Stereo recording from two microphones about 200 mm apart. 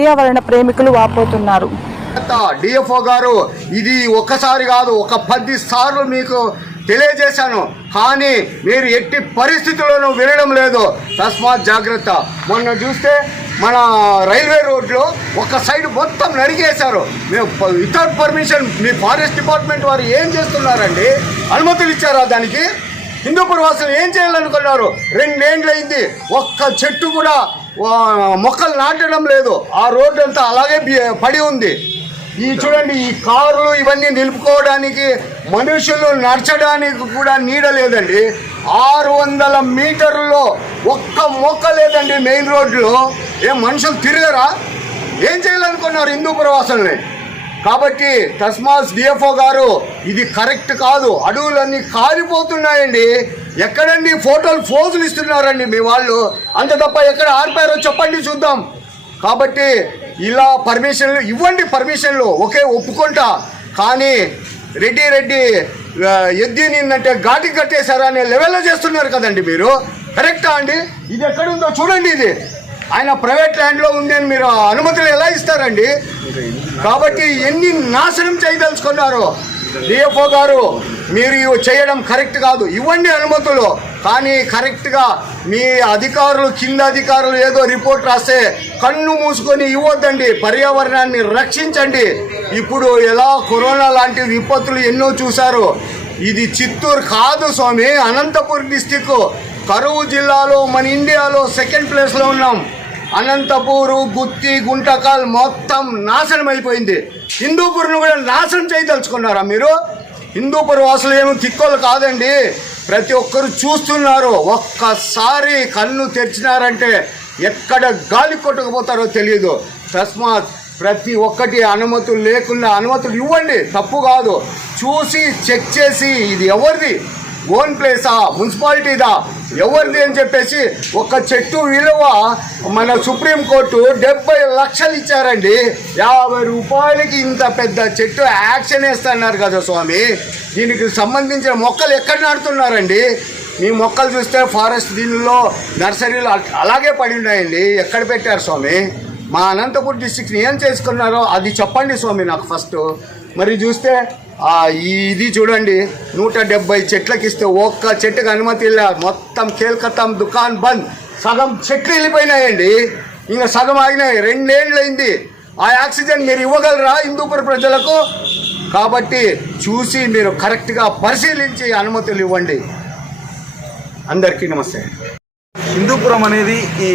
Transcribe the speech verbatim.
పర్యావరణ ప్రేమికులు వాపోతున్నారు. డిఎఫ్ఓ గారు, ఇది ఒక్కసారి కాదు, ఒక పది సార్లు మీకు తెలియజేశాను, కానీ మీరు ఎట్టి పరిస్థితుల్లోనూ వినడం లేదు. తస్మాత్ జాగ్రత్త. మొన్న చూస్తే మన రైల్వే రోడ్లో ఒక సైడ్ మొత్తం నరికేశారు. మేము వితౌట్ పర్మిషన్ మీ ఫారెస్ట్ డిపార్ట్మెంట్ వారు ఏం చేస్తున్నారండి? అనుమతులు ఇచ్చారా దానికి? హిందూపూర్ వాసులు ఏం చేయాలనుకున్నారు? రెండేండ్లు అయింది, ఒక్క చెట్టు కూడా మొక్కలు నాటడం లేదు. ఆ రోడ్డు అంతా అలాగే పడి ఉంది. ఈ చూడండి, ఈ కార్లు ఇవన్నీ నిలుపుకోవడానికి, మనుషులు నడచడానికి కూడా నీడ లేదండి. ఆరు వందల మీటర్లో ఒక్క మొక్క లేదండి మెయిన్ రోడ్లో. ఏం మనుషులు తిరగరా? ఏం చేయాలనుకున్నారు హిందూపూర్ వాసుల్ని? కాబట్టి తస్మాత్ డిఎఫ్ఓ గారు, ఇది కరెక్ట్ కాదు. అడవులన్నీ కాలిపోతున్నాయండి. ఎక్కడండి ఫోటోలు ఫోజులు ఇస్తున్నారండి మీ వాళ్ళు? అంత తప్ప ఎక్కడ ఆర్పారో చెప్పండి చూద్దాం. కాబట్టి ఇలా పర్మిషన్లు ఇవ్వండి, పర్మిషన్లు ఓకే ఒప్పుకుంటా, కానీ రెడ్డి రెడ్డి ఎద్ది నిన్నంటే ఘాటికి కట్టేశారా అనే లెవెల్లో చేస్తున్నారు కదండి మీరు. కరెక్టా అండి? ఇది ఎక్కడుందో చూడండి. ఇది ఆయన ప్రైవేట్ ల్యాండ్లో ఉంది అని మీరు అనుమతులు ఎలా ఇస్తారండి? కాబట్టి ఎన్ని నాశనం చేయదలుచుకున్నారు డిఎఫ్ఓ గారు? మీరు చేయడం కరెక్ట్ కాదు. ఇవ్వండి అనుమతులు, కానీ కరెక్ట్గా మీ అధికారులు, కింద అధికారులు ఏదో రిపోర్ట్ రాస్తే కన్ను మూసుకొని ఇవ్వద్దండి. పర్యావరణాన్ని రక్షించండి. ఇప్పుడు ఎలా కరోనా లాంటి విపత్తులు ఎన్నో చూశారు. ఇది చిత్తూరు కాదు స్వామి, అనంతపూర్ డిస్టిక్, కరువు జిల్లాలో మన ఇండియాలో సెకండ్ ప్లేస్లో ఉన్నాం. అనంతపూరు, గుత్తి, గుంటకల్ మొత్తం నాశనం అయిపోయింది. హిందూపూర్ను కూడా నాశనం చేయదలుచుకున్నారా మీరు? హిందూపూర్ వాసులు ఏమో తిక్కోలు కాదండి, ప్రతి ఒక్కరు చూస్తున్నారు. ఒక్కసారి కన్ను తెరిచినారంటే ఎక్కడ గాలి కొట్టుకుపోతారో తెలియదు. తస్మాత్ ప్రతి ఒక్కటి అనుమతులు లేకుండా అనుమతులు ఇవ్వండి, తప్పు కాదు. చూసి చెక్ చేసి ఇది ఎవరిది, ఓన్ ప్లేసా, మున్సిపాలిటీదా, ఎవరిది అని చెప్పేసి. ఒక చెట్టు విలువ మన సుప్రీంకోర్టు డెబ్బై లక్షలు ఇచ్చారండి. యాభై రూపాయలకి ఇంత పెద్ద చెట్టు యాక్షన్ వేస్తున్నారు కదా స్వామి. దీనికి సంబంధించిన మొక్కలు ఎక్కడ నాటుతున్నారండి? మీ మొక్కలు చూస్తే ఫారెస్ట్ దీనిలో నర్సరీలు అలాగే పడి ఉన్నాయండి. ఎక్కడ పెట్టారు స్వామి? మా అనంతపూర్ డిస్ట్రిక్ట్ని ఏం చేసుకున్నారో అది చెప్పండి స్వామి నాకు ఫస్ట్. మరి చూస్తే ఇది చూడండి, నూట డెబ్బై చెట్లకి ఇస్తే ఒక్క చెట్టుకు అనుమతి ఇలా, మొత్తం కేల్కత్తాం దుకాన్ బంద్. సగం చెట్లు వెళ్ళిపోయినాయండి, ఇంకా సగం ఆగినాయి. రెండేళ్ళు అయింది. ఆ ఆక్సిజన్ మీరు ఇవ్వగలరా హిందూపూర్ ప్రజలకు? కాబట్టి చూసి మీరు కరెక్ట్గా పరిశీలించి అనుమతులు ఇవ్వండి. అందరికీ నమస్తే. హిందూపురం అనేది ఈ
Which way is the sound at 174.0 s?
Centre (ahead or behind).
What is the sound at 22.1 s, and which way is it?
A man's voice, 5° left (ahead or behind).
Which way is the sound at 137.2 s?
5° left (ahead or behind).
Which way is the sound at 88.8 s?
5° left (ahead or behind).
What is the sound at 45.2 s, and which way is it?
A man's voice, 5° left (ahead or behind).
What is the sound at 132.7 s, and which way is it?
A man's voice, 5° left (ahead or behind).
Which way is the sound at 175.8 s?
5° right (ahead or behind).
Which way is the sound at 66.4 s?
5° left (ahead or behind).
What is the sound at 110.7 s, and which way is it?
A man's voice, centre (ahead or behind).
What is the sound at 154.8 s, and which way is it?
A man's voice, centre (ahead or behind).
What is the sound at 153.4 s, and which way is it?
A man's voice, 5° left (ahead or behind).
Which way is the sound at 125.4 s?
5° left (ahead or behind).